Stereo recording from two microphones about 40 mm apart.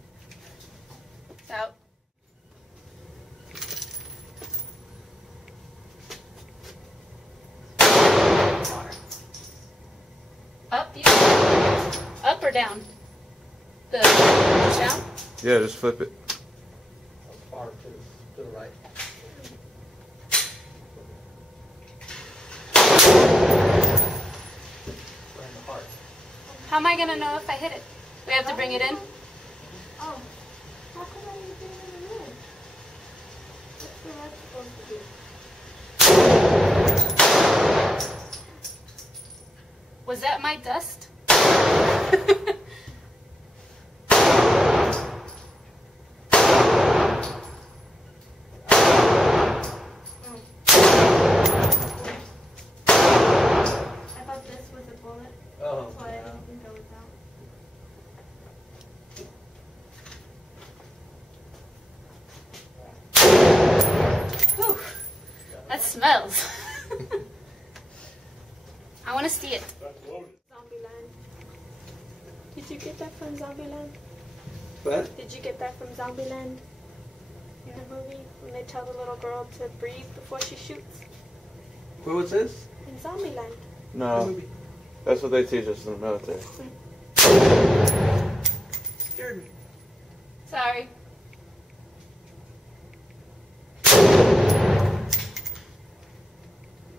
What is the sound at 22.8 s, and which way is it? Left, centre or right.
Gunshot, centre.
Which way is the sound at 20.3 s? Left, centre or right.
Left.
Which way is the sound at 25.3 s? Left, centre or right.
Centre.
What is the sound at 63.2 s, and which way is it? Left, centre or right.
Gunshot, centre.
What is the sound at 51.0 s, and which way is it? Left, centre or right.
Machine gun, centre.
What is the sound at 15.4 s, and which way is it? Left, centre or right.
Speech, centre.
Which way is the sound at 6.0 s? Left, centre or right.
Centre.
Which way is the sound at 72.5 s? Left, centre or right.
Centre.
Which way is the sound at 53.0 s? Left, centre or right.
Centre.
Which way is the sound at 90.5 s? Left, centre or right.
Centre.